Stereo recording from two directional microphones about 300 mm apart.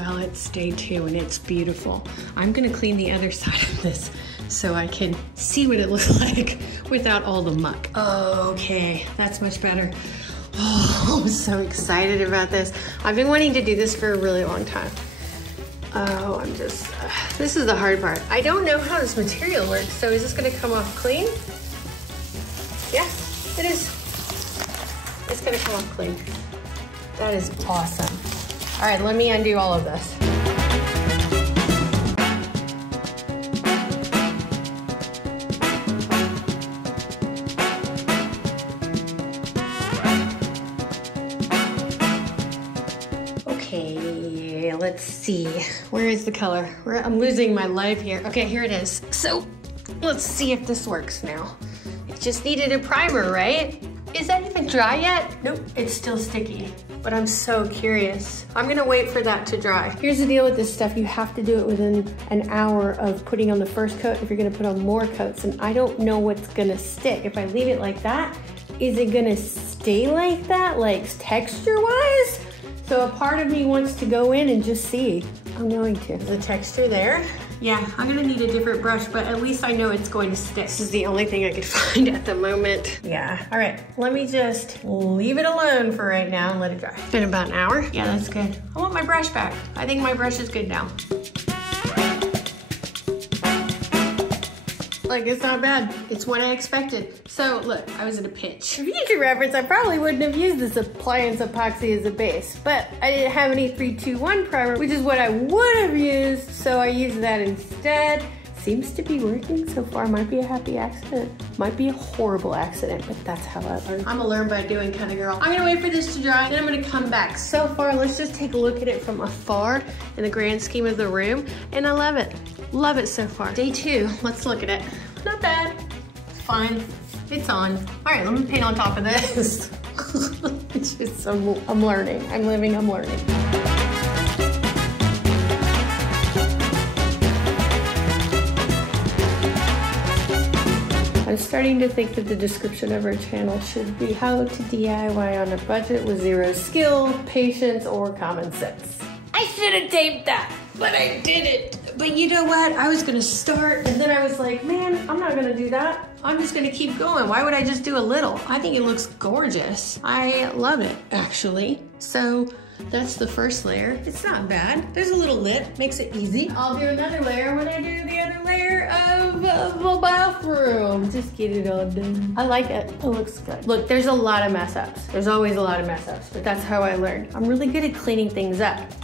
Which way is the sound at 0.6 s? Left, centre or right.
Right.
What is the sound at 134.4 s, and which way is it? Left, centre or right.
Music, centre.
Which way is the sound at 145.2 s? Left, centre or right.
Centre.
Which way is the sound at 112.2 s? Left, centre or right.
Centre.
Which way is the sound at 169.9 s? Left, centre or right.
Centre.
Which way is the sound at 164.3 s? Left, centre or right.
Right.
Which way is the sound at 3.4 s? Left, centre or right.
Centre.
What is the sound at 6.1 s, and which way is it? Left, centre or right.
Music, right.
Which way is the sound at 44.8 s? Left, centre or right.
Centre.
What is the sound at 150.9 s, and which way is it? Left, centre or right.
A woman's voice, right.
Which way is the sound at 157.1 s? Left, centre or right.
Centre.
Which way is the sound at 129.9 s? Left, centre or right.
Centre.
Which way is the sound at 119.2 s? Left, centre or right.
Centre.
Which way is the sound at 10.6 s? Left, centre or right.
Centre.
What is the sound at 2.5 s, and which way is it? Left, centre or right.
Speech, right.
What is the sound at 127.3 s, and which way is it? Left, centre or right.
Speech, centre.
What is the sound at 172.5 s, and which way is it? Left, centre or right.
A woman's voice, centre.